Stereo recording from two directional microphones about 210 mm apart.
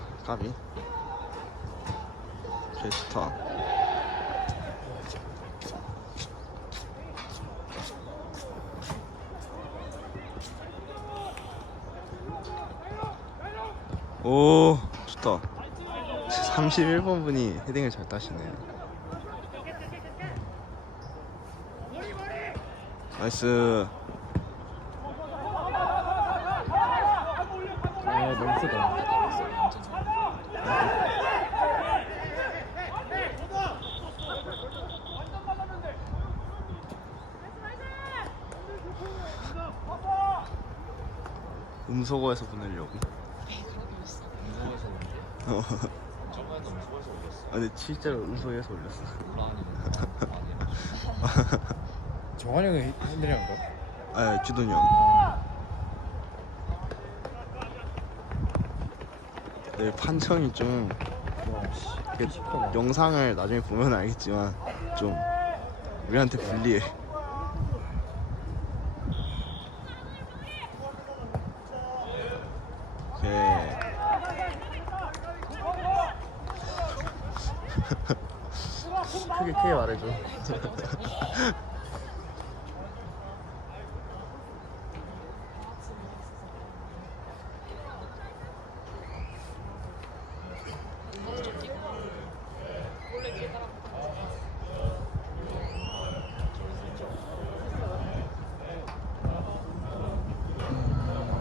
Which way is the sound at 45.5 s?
10° left (ahead or behind).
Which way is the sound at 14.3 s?
5° left (ahead or behind).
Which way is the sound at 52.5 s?
40° left (ahead or behind).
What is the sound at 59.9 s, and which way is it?
Speech, 10° left (ahead or behind).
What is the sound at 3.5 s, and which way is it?
Crowd, 20° right (ahead or behind).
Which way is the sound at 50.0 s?
10° left (ahead or behind).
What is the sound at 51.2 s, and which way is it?
Speech, 10° left (ahead or behind).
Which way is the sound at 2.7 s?
Centre (ahead or behind).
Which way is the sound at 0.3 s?
Centre (ahead or behind).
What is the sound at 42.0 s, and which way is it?
Speech, 5° right (ahead or behind).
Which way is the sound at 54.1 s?
10° left (ahead or behind).